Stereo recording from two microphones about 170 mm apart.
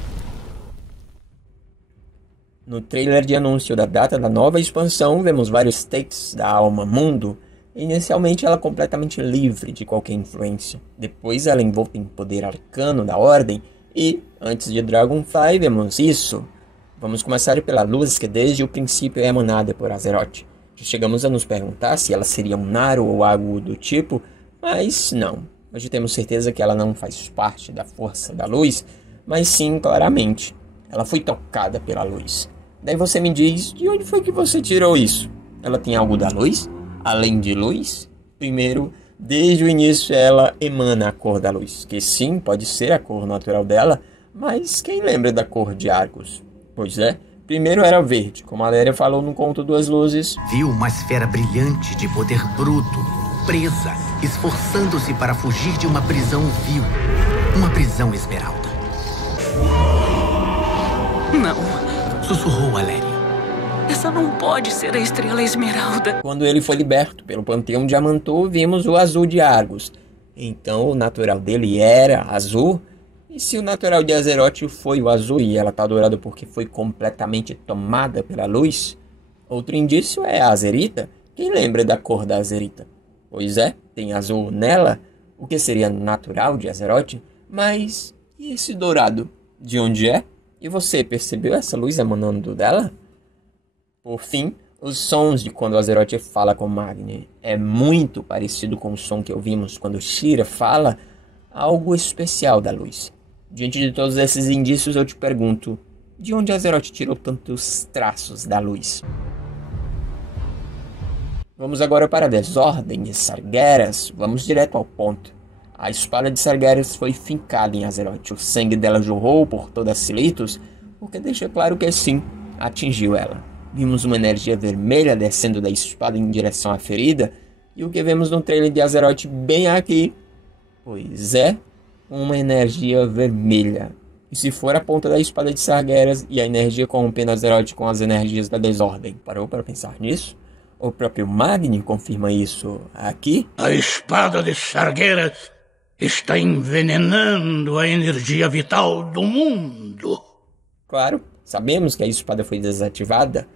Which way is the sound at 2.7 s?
30° right (ahead or behind).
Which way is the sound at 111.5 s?
30° right (ahead or behind).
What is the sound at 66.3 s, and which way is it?
Speech, 35° right (ahead or behind).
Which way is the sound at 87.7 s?
35° right (ahead or behind).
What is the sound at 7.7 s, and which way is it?
Speech, 20° right (ahead or behind).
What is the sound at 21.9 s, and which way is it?
Speech, 40° right (ahead or behind).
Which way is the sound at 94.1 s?
30° right (ahead or behind).